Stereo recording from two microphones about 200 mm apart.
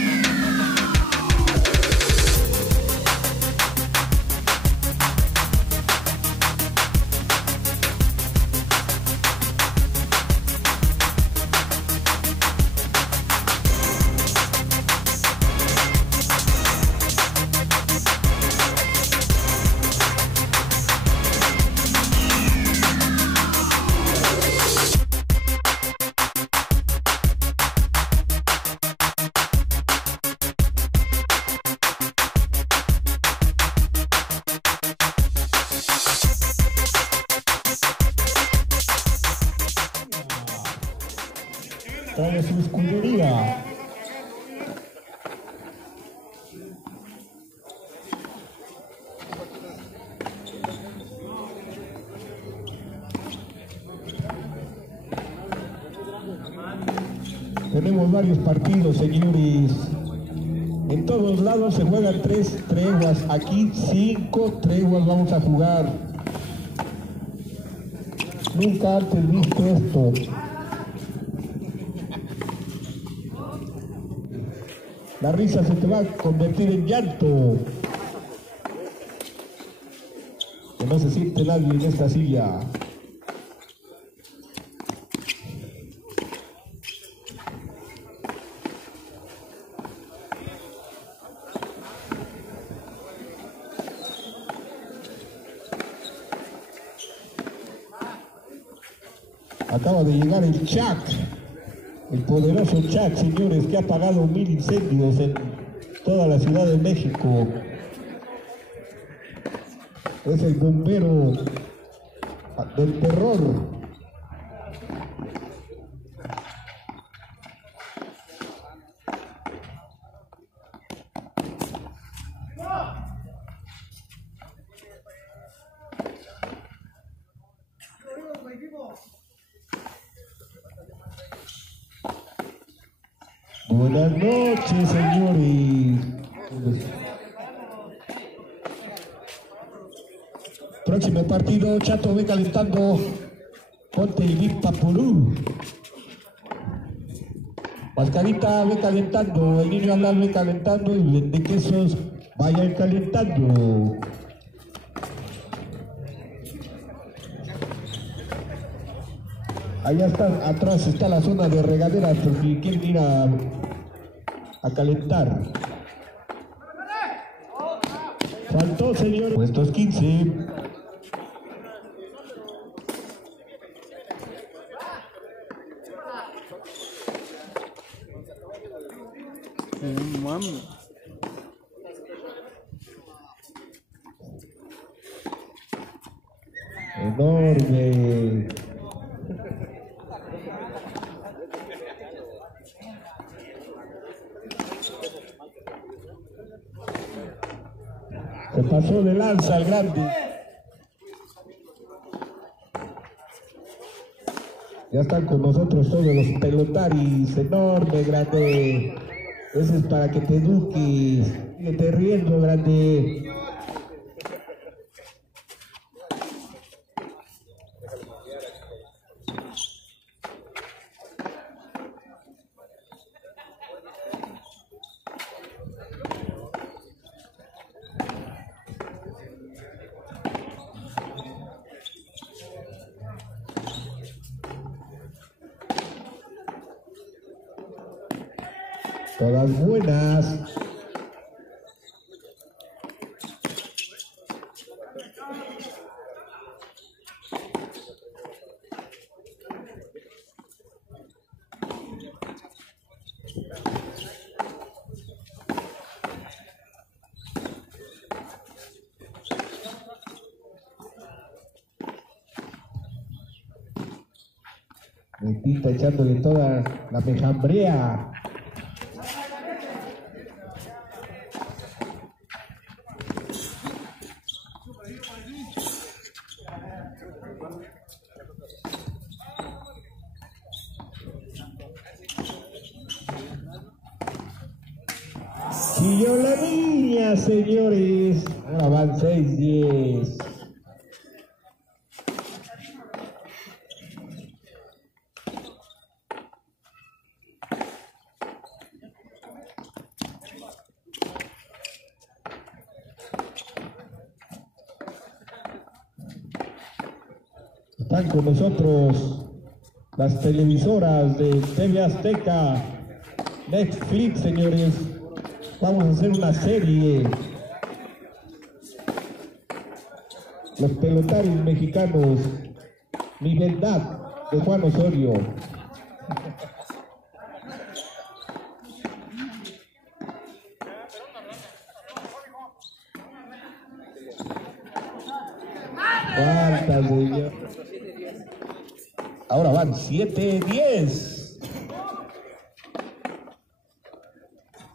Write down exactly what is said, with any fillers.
Trae su escudería. Tenemos varios partidos, señores. En todos lados se juegan tres treguas. Aquí cinco treguas vamos a jugar. Nunca antes visto esto. La risa se te va a convertir en llanto. Que no se siente nadie en esta silla. Acaba de llegar el Chuck. El poderoso Chuck, señores, que ha apagado mil incendios en toda la Ciudad de México. Es el bombero del terror. Buenas noches, señores. Próximo partido, Chato, ve calentando. Ponte y Papurú. Mascarita, ve calentando. El niño habla, ve calentando. Y vende quesos, vayan calentando. Allá está, atrás está la zona de regaderas, porque quieren ir a, a calentar. Faltó, señor. Puestos quince. Mm, mami. Enorme. Se pasó de lanza el grande. Ya están con nosotros todos los pelotaris. Enorme, grande. Ese es para que te eduques. Que te riendo, grande. Todas buenas. Me pinta echándole toda la mejambrea. Siguió la línea, señores. Ahora van seis diez. Están con nosotros las televisoras de T V Azteca, Netflix, señores. Vamos a hacer una serie. Los pelotaris mexicanos. Mi verdad, de Juan Osorio. ¿Cuántas de ellos? Ahora van siete diez.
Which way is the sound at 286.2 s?
35° right (ahead or behind).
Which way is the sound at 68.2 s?
30° left (ahead or behind).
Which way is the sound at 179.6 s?
35° left (ahead or behind).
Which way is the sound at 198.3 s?
40° right (ahead or behind).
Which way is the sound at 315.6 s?
35° right (ahead or behind).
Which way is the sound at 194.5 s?
40° left (ahead or behind).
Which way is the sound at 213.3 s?
50° right (ahead or behind).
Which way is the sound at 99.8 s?
40° right (ahead or behind).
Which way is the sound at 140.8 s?
30° right (ahead or behind).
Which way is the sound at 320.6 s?
40° right (ahead or behind).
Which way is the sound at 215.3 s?
35° left (ahead or behind).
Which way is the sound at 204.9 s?
35° right (ahead or behind).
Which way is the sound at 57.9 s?
30° right (ahead or behind).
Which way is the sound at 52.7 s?
45° left (ahead or behind).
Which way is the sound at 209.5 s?
35° right (ahead or behind).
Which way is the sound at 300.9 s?
45° left (ahead or behind).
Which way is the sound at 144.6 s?
30° right (ahead or behind).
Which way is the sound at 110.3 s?
40° right (ahead or behind).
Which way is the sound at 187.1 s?
40° right (ahead or behind).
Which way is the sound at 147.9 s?
30° right (ahead or behind).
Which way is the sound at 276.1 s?
30° left (ahead or behind).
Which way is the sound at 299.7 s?
30° left (ahead or behind).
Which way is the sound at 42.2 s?
30° right (ahead or behind).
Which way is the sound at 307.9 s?
35° right (ahead or behind).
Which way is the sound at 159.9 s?
50° right (ahead or behind).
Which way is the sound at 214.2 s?
35° right (ahead or behind).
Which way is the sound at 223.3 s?
45° right (ahead or behind).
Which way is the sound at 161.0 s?
30° right (ahead or behind).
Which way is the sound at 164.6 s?
30° right (ahead or behind).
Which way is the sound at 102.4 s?
35° right (ahead or behind).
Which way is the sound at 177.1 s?
15° left (ahead or behind).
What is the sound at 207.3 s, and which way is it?
A man's voice, 35° right (ahead or behind).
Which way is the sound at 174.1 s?
50° left (ahead or behind).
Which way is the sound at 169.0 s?
35° right (ahead or behind).